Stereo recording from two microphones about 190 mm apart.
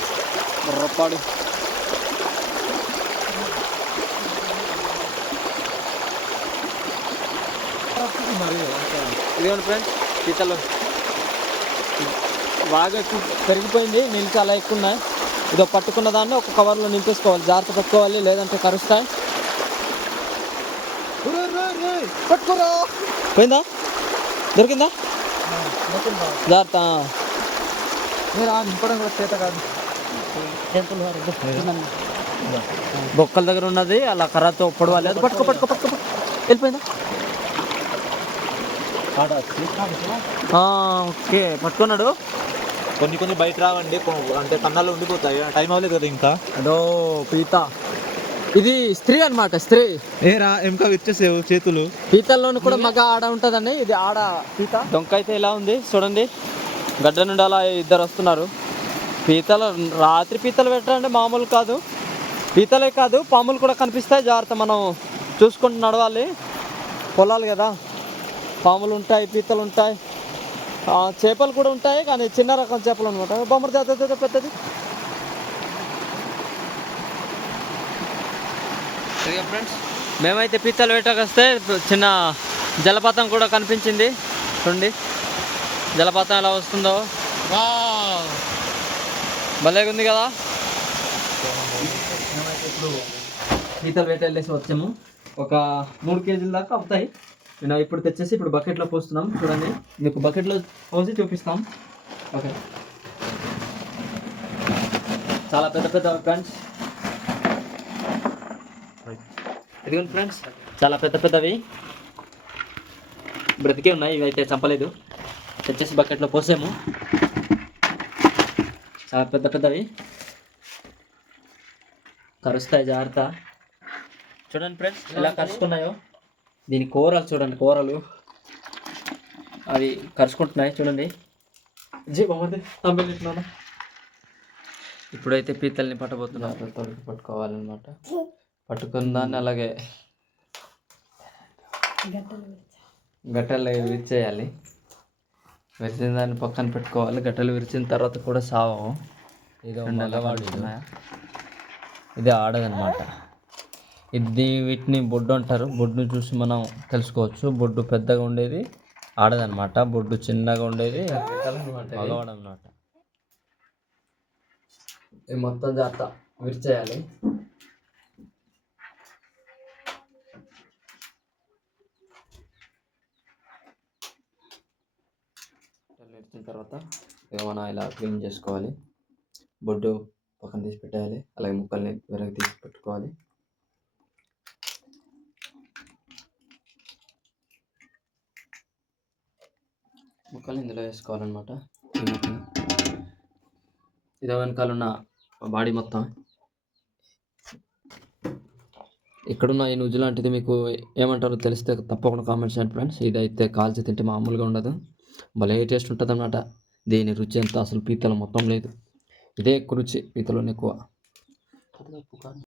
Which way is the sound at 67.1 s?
15° left (ahead or behind).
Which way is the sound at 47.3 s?
15° left (ahead or behind).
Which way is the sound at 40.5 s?
20° left (ahead or behind).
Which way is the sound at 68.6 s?
25° left (ahead or behind).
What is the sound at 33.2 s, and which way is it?
Speech, 10° left (ahead or behind).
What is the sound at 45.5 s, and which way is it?
Speech, 25° left (ahead or behind).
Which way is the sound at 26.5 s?
35° left (ahead or behind).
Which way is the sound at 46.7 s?
15° left (ahead or behind).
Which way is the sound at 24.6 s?
35° left (ahead or behind).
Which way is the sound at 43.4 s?
25° left (ahead or behind).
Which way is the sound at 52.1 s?
20° left (ahead or behind).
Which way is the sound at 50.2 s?
50° left (ahead or behind).